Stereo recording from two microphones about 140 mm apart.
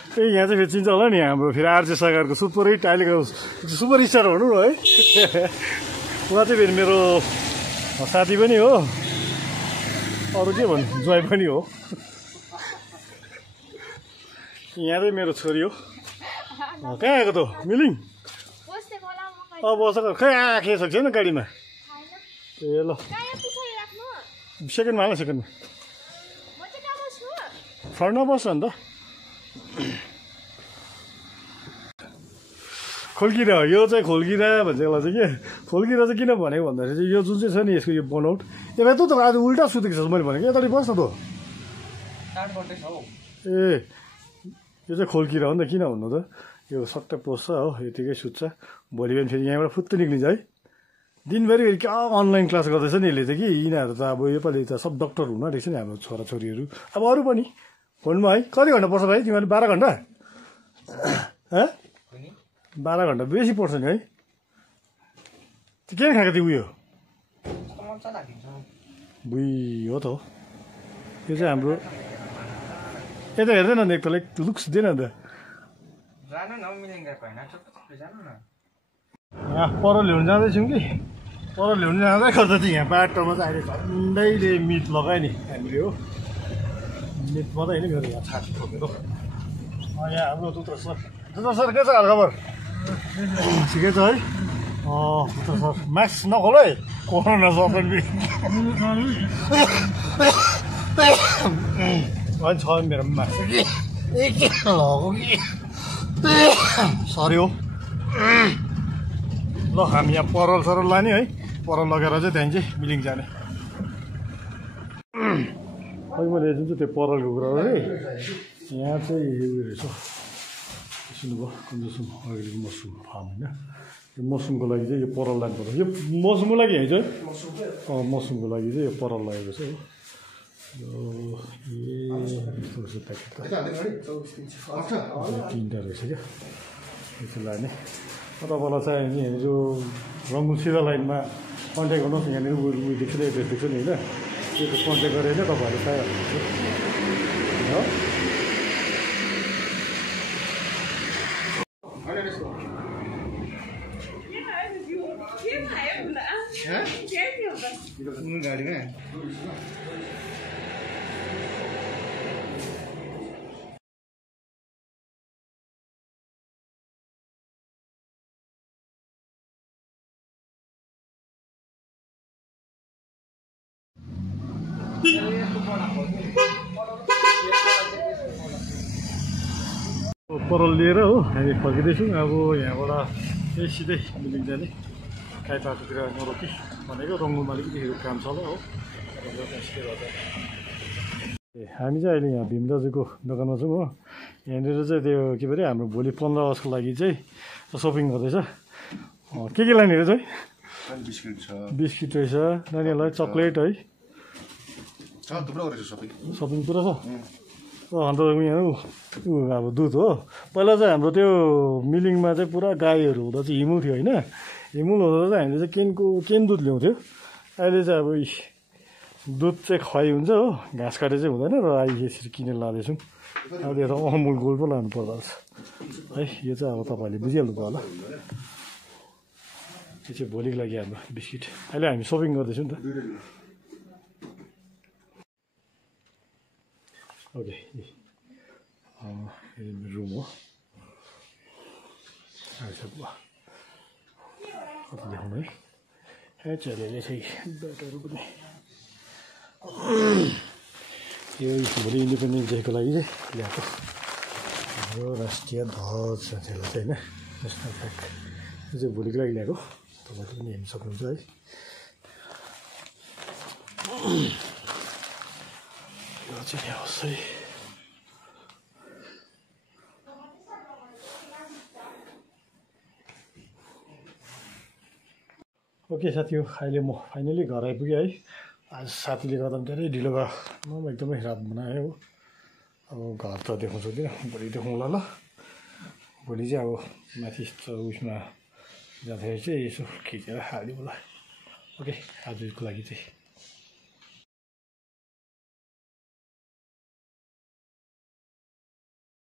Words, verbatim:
ए यहाँ चाहिँ फेरि चिन्छ होला नि हाम्रो फेरि आरजे सागरको सुपर हिट अहिलेको सुपर स्टार भनौँ न है उहाँ चाहिँ फेरि मेरो साथी पनि हो अरू के भन्नु ज्वाइँ पनि हो यहाँ चाहिँ मेरो छोरी हो कहाँ आएको त मिलिङ अब बस खै आँखे सक्छ छैन गाडीमा ए ल सेकेन्डमा हाल सेकेन्डमा फ्रन्टमा बस्छ नि त खोल्किरा हो यो चाहिँ खोल्किरा भन्छ यसलाई चाहिँ के खोल्किरा चाहिँ किन भनेको भन्दाखेरि चाहिँ यो जुन चाहिँ छ नि यसको यो बनआउट ए भाइ तँ त आज उल्टा सुतेको छ मैले भनेको यतापट्टि बस् न त ए यो चाहिँ खोल्किरा हो नि त किन भन्नु त यो सट्टै पोस्छ हो यतिकै सुत्छ भोलि बिहान फेरि यहाँबाट फुत्तै निक्लिन्छ है दिनभरि फेरि क्या अनलाइन क्लास गर्दैछ नि यसले त कि यिनीहरू त अब योपालि त सब डक्टर हुन रहेछ नि हाम्रो छोराछोरीहरू अब अरू पनि फोनमा है कति घन्टा पर्छ भाइ तिमीहरूले बाह्र घन्टा बाह्र घन्टा बेसी पर्छ नि है के खाएको थियो उयो बुइ हो त हो यो चाहिँ हाम्रो यता हेर्दैन नि एकताल लुक्स दिएन नि त यहाँ पर ल्याउनु जाँदैछौँ कि पर ल्याउनु जाँदै गर्दा चाहिँ यहाँ बाटोमा चाहिँ अहिले झन्डैले मिट लगायो नि हामीले हो मिट मात्रै होइन मेरो यहाँ छाती ठोकेको यहाँ हाम्रो दुत्र सर दुत्र सर के छ हाल खबर ठिकै छ है दुत्र सर मास्क नखोल है कोरोना सर्दैन अनि छ मेरो मास्क कि लगेको कि सरी हो ल हामी यहाँ परल सरल लाने है परल लगेर चाहिँ त्यहाँदेखि चाहिँ मिलिङ जाने खै मैले जुन चाहिँ त्यो परलको कुरा है यहाँ चाहिँ उयो रहेछ सुन्नुभयो कन्जुसुम अर्ग्यानिक मसरुम फार्म होइन यो मसरुमको लागि चाहिँ यो परल लानुपर्छ यो मसरुमको लागि है चाहिँ मसरुमको लागि चाहिँ यो परल लागेको छ हो यस्तो रहेछ प्याकेट तिनवटा रहेछ क्या यसो लाने तपाईँलाई चाहिँ नि जो रङ्गुल सिधा लाइनमा कन्ट्याक्ट गर्नुहोस् यहाँनिर उयो उयो देख्छ नि एड्रेस देख्छ नि होइन त्यो कन्ट्याक्ट गरेर नै तपाईँहरूले पाइहाल्नुहुन्छ हो गाडीमा परल लिएर हो हामी फर्किँदैछौँ अब यहाँबाट त्यही सिधै मिलिङ जाने काई बाटोतिर नरोकी भनेको रङ्गुलमा अलिकतिखेर काम छ होला हो ए हामी चाहिँ अहिले यहाँ भीम दाजुको दोकानमा छौँ हो यहाँनिर चाहिँ त्यो के भन्छ हाम्रो भोलि पन्ध्र अगस्तको लागि चाहिँ सपिङ गर्दैछ के के लाने रहेछ है बिस्किट छ बिस्किट रहेछ नानीहरूलाई चक्लेट है सपिङ पुरा छ अन्त यहाँ ऊ अब दुध हो पहिला चाहिँ हाम्रो त्यो मिलिङमा चाहिँ पुरा गाईहरू हुँदा चाहिँ हिमुल थियो होइन हिमुल हुँदा चाहिँ हामीले चाहिँ केनको केन दुध ल्याउँथ्यो अहिले चाहिँ अब दुध चाहिँ खुवाइ हुन्छ हो घाँस काटे चाहिँ हुँदैन र अहिले यसरी किनेर लाँदैछौँ अब यो त अमुल गोल्ड पो लानु पर्दो रहेछ है यो चाहिँ अब तपाईँहरूले बुझिहाल्नु भयो होला यो चाहिँ भोलिको लागि हाम्रो बिस्किट अहिले हामी सपिङ गर्दैछौँ नि त ओके रुम हो कति देखाउनु है ए चलेले चाहिँ बाटोहरू पनि यो भोलि इन्डिपेन्डेन्स डेको लागि चाहिँ ल्याएको हाम्रो राष्ट्रिय ध्वज साथीहरूलाई चाहिँ होइन नेसनल फ्ल्याग यो चाहिँ भोलिको लागि ल्याएको तपाईँले पनि हेर्नु सक्नुहुन्छ है यो चाहिँ होस् है ओके साथी हो अहिले म फाइनली घर आइपुगेँ है आज साथीले गर्दा पनि धेरै ढिलो भयो म एकदमै रात बनाएँ हो अब घर त देखाउँछु कि भोलि देखाउँला ल भोलि चाहिँ अब माथि उयसमा जाँदाखेरि चाहिँ यसो खिचेर हालिदिउँ होला ओके आजको लागि चाहिँ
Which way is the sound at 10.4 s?
10° right (ahead or behind).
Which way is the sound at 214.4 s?
20° right (ahead or behind).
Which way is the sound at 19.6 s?
5° left (ahead or behind).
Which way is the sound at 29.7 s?
5° left (ahead or behind).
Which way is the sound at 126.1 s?
40° right (ahead or behind).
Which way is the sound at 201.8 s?
20° right (ahead or behind).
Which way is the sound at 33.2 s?
10° left (ahead or behind).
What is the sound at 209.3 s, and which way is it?
Speech, 5° right (ahead or behind).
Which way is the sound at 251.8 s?
35° right (ahead or behind).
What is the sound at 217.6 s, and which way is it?
Speech, 15° right (ahead or behind).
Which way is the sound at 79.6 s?
5° right (ahead or behind).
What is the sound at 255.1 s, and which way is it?
Speech, 25° right (ahead or behind).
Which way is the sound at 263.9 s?
35° right (ahead or behind).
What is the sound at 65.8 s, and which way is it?
A man's voice, 15° left (ahead or behind).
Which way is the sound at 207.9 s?
10° right (ahead or behind).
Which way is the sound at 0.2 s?
15° right (ahead or behind).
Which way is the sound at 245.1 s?
10° right (ahead or behind).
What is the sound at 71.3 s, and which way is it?
Speech, centre (ahead or behind).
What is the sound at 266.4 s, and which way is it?
Speech, centre (ahead or behind).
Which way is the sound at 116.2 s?
15° right (ahead or behind).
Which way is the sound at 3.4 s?
35° right (ahead or behind).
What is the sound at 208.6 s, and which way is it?
Speech, 35° right (ahead or behind).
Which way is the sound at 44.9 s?
15° left (ahead or behind).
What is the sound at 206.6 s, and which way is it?
Speech, 35° right (ahead or behind).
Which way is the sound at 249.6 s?
20° right (ahead or behind).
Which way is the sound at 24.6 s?
10° left (ahead or behind).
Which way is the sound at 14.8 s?
15° left (ahead or behind).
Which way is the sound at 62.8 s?
15° left (ahead or behind).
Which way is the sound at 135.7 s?
35° right (ahead or behind).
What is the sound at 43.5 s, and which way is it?
Speech, 20° left (ahead or behind).